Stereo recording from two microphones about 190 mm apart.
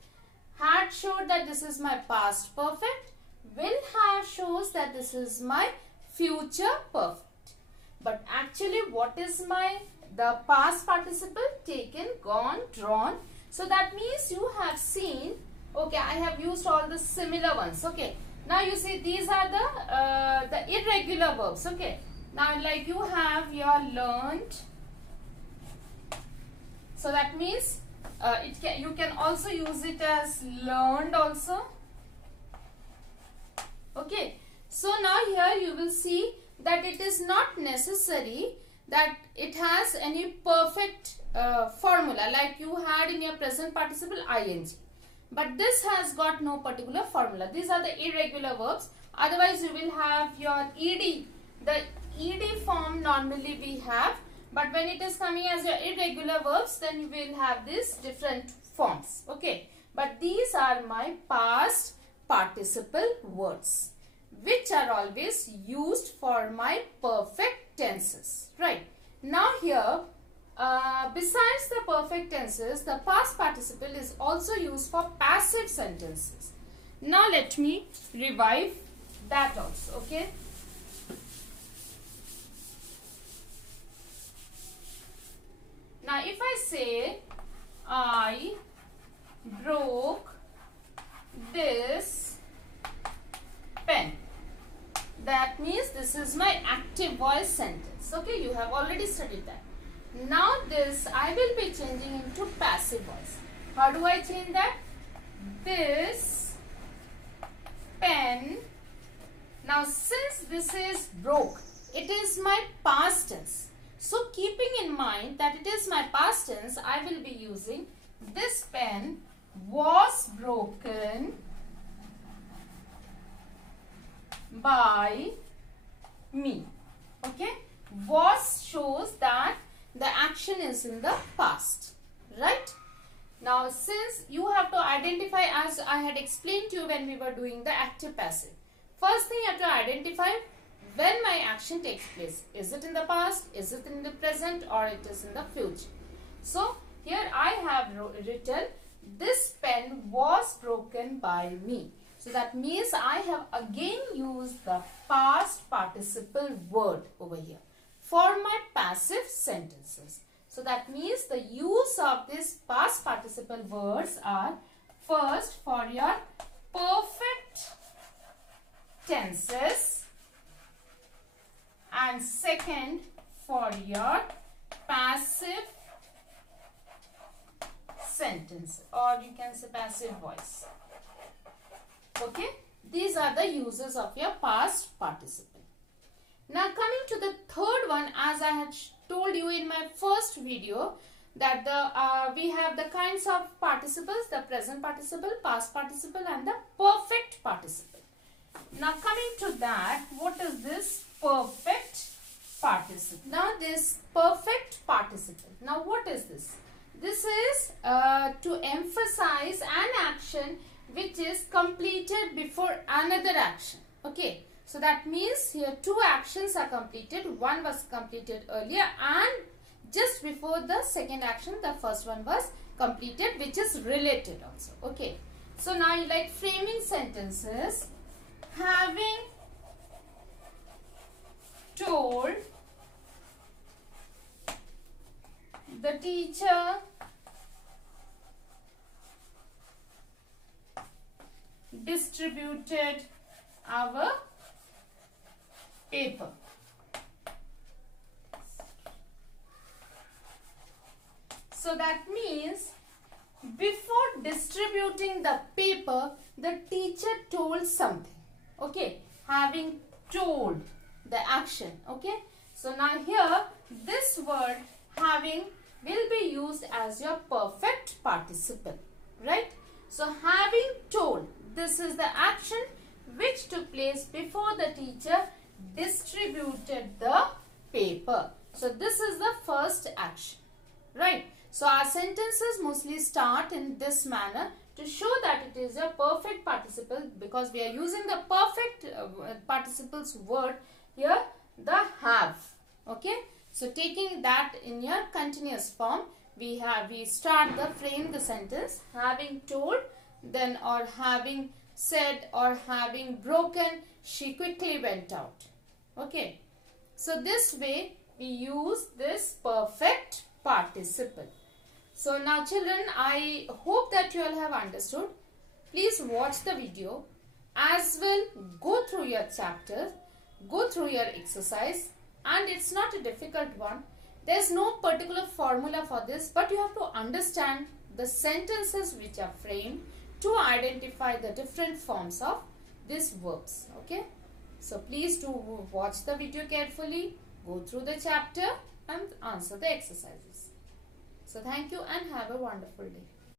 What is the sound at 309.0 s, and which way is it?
A woman's voice, 15° right (ahead or behind).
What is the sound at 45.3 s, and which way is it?
A woman's voice, 20° right (ahead or behind).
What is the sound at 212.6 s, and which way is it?
A woman's voice, 20° right (ahead or behind).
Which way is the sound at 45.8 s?
25° right (ahead or behind).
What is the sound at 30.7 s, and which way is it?
A woman's voice, centre (ahead or behind).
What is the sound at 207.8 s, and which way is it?
Speech, 20° right (ahead or behind).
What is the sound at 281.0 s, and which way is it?
A woman's voice, 20° right (ahead or behind).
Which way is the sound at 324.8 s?
20° right (ahead or behind).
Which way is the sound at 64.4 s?
15° right (ahead or behind).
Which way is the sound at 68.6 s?
20° right (ahead or behind).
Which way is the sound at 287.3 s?
20° right (ahead or behind).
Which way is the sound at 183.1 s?
20° right (ahead or behind).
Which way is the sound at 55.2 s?
20° right (ahead or behind).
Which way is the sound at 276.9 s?
Centre (ahead or behind).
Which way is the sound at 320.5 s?
20° right (ahead or behind).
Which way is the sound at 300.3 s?
20° right (ahead or behind).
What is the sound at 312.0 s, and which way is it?
A woman's voice, 20° right (ahead or behind).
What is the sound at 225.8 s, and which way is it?
A woman's voice, 15° right (ahead or behind).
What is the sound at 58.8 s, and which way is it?
A woman's voice, 15° right (ahead or behind).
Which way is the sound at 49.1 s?
20° right (ahead or behind).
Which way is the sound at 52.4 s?
Centre (ahead or behind).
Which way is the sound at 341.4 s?
20° right (ahead or behind).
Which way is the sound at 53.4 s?
20° right (ahead or behind).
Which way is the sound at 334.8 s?
20° right (ahead or behind).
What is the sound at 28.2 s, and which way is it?
A woman's voice, 15° right (ahead or behind).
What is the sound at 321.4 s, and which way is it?
A woman's voice, 20° right (ahead or behind).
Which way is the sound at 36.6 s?
15° right (ahead or behind).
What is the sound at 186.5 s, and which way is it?
A woman's voice, 20° right (ahead or behind).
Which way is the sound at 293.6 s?
25° right (ahead or behind).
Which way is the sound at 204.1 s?
20° right (ahead or behind).